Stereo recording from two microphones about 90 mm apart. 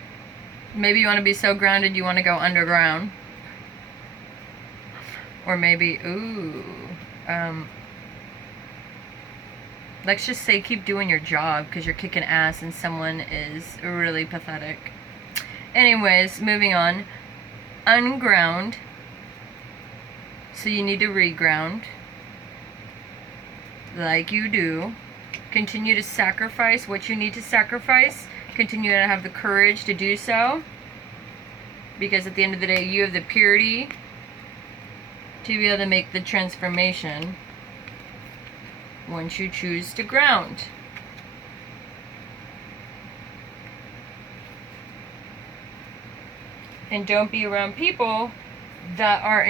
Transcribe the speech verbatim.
Maybe you want to be so grounded you want to go underground. Or maybe, ooh, um, let's just say keep doing your job because you're kicking ass and someone is really pathetic. Anyways, moving on. Unground. So you need to reground. Like you do. Continue to sacrifice what you need to sacrifice. Continue to have the courage to do so. Because at the end of the day, you have the purity to be able to make the transformation once you choose to ground. And don't be around people that are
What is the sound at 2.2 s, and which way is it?
Speech, 5° right (ahead or behind).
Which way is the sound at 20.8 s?
25° left (ahead or behind).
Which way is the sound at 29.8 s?
10° left (ahead or behind).